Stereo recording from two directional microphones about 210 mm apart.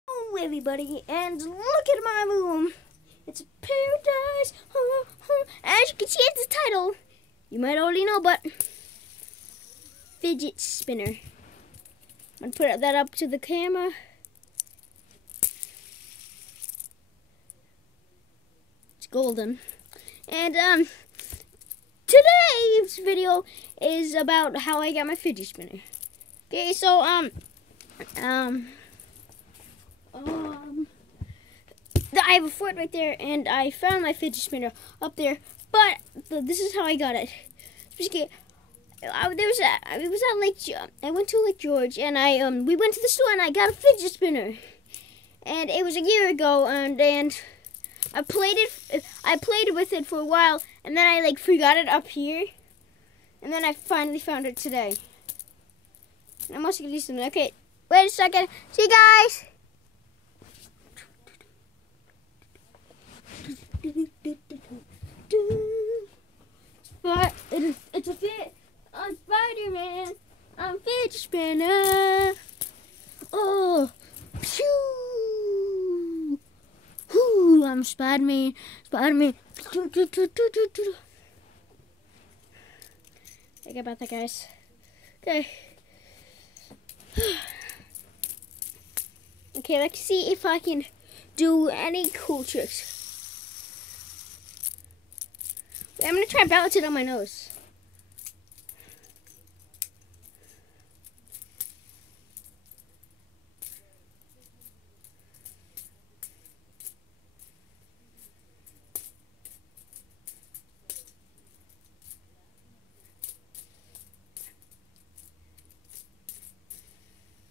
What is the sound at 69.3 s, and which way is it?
Speech, 25° left (ahead or behind).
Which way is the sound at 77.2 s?
30° left (ahead or behind).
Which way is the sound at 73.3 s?
20° left (ahead or behind).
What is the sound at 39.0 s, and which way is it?
A woman's voice, 10° left (ahead or behind).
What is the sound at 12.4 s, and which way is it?
Speech, 15° left (ahead or behind).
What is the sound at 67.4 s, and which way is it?
Speech, 45° left (ahead or behind).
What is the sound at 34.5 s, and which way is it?
A woman's voice, 15° left (ahead or behind).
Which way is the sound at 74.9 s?
25° left (ahead or behind).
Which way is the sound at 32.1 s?
5° left (ahead or behind).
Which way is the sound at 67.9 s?
25° left (ahead or behind).